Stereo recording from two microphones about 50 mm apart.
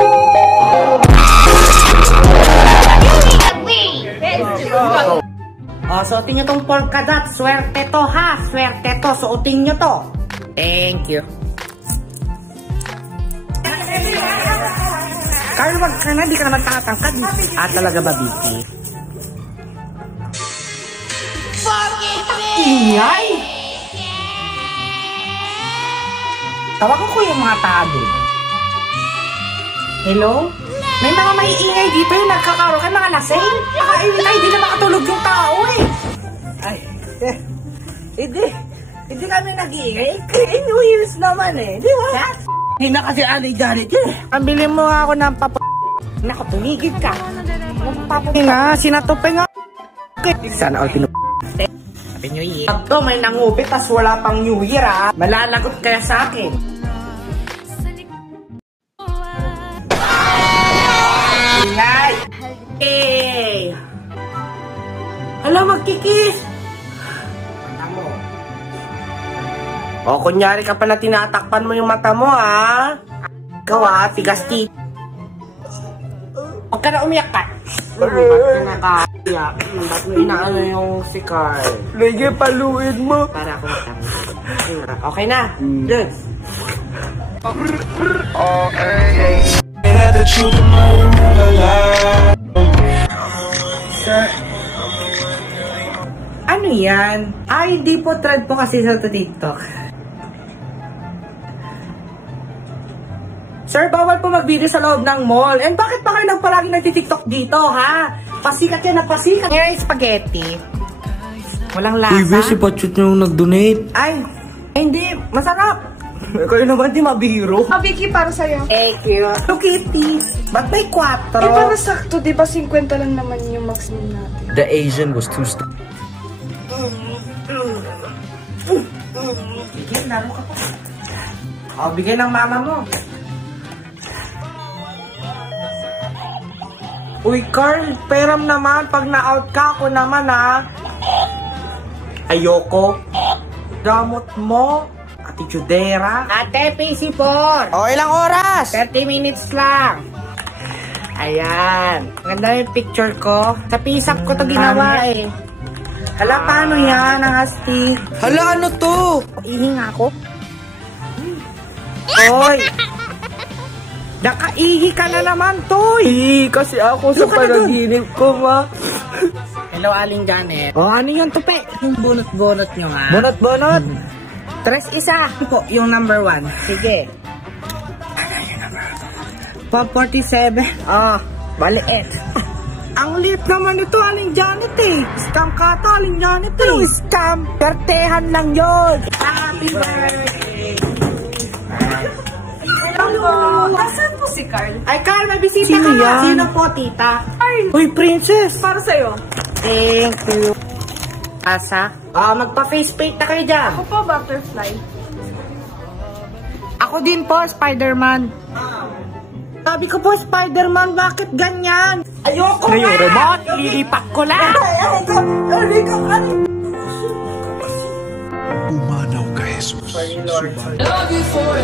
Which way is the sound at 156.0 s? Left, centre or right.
Right.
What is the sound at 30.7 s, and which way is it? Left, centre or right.
A child's voice, centre.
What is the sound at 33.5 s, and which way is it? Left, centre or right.
Speech, centre.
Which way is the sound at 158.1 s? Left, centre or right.
Centre.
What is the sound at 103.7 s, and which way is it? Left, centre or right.
A woman's voice, right.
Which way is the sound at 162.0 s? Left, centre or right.
Centre.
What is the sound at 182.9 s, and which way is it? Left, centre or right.
Speech, right.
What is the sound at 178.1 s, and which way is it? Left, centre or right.
Music, right.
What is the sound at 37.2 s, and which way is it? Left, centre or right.
Speech, right.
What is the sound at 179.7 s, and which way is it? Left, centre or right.
A woman's voice, right.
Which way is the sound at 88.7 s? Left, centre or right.
Centre.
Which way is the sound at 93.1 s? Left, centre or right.
Right.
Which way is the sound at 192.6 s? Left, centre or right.
Right.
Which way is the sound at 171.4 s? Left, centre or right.
Right.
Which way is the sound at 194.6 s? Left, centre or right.
Right.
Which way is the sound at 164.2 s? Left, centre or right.
Right.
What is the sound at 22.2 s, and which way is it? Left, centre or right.
Music, centre.